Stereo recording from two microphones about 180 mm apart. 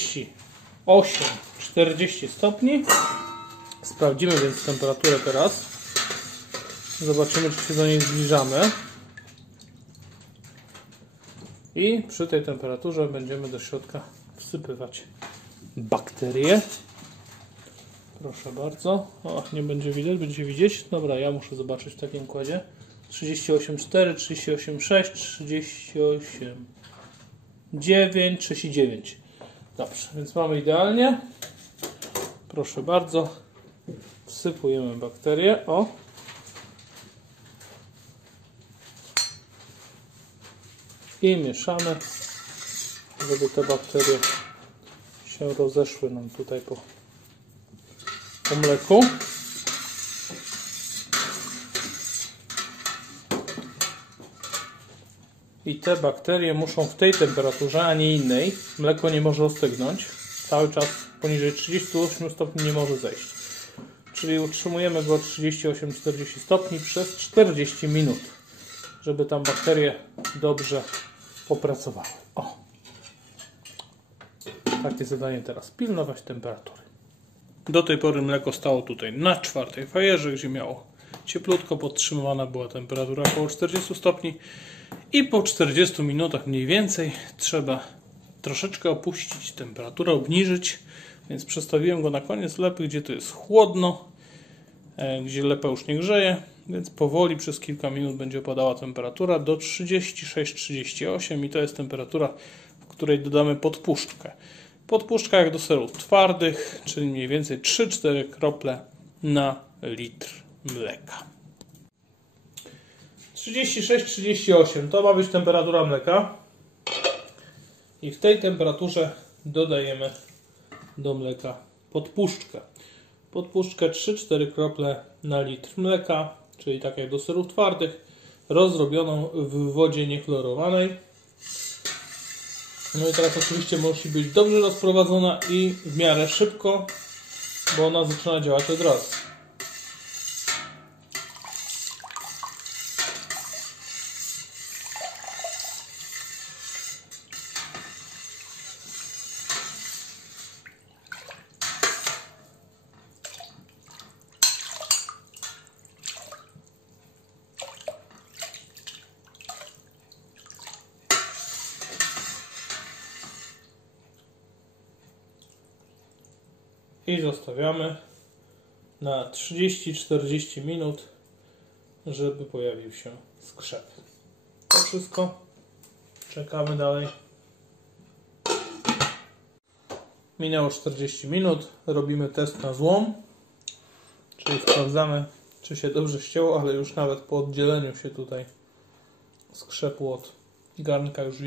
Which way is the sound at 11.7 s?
20° right (ahead or behind).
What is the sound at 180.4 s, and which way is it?
Speech, 25° right (ahead or behind).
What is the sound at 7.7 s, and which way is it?
Speech, 10° right (ahead or behind).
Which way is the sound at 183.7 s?
15° right (ahead or behind).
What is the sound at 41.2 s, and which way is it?
Speech, 25° right (ahead or behind).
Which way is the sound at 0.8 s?
40° right (ahead or behind).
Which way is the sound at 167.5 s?
35° right (ahead or behind).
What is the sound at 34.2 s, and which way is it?
Speech, 20° right (ahead or behind).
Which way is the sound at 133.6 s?
30° right (ahead or behind).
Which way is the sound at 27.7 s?
50° right (ahead or behind).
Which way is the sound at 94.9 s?
Centre (ahead or behind).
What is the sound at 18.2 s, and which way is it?
Speech, 35° right (ahead or behind).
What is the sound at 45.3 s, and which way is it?
Speech, 20° right (ahead or behind).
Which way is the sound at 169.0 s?
35° right (ahead or behind).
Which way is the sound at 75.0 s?
20° right (ahead or behind).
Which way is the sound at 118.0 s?
40° right (ahead or behind).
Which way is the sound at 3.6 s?
20° right (ahead or behind).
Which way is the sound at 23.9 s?
50° right (ahead or behind).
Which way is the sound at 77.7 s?
5° right (ahead or behind).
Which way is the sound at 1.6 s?
40° right (ahead or behind).